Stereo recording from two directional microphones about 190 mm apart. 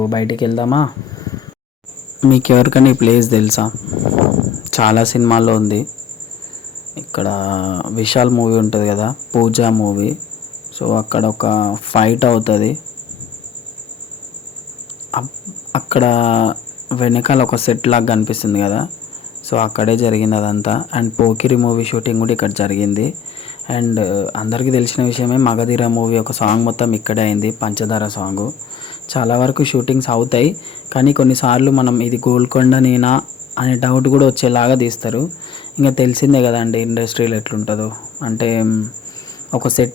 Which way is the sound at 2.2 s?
40° left (ahead or behind).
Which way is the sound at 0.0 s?
25° left (ahead or behind).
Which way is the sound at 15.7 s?
30° left (ahead or behind).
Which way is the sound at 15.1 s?
30° left (ahead or behind).